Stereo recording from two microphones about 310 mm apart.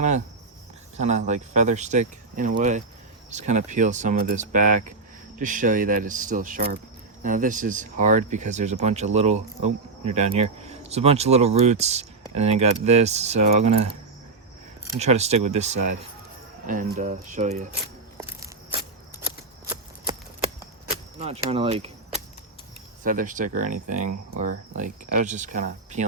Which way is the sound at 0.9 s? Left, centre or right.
Right.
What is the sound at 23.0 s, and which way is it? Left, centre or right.
Speech, right.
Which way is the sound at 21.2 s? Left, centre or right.
Centre.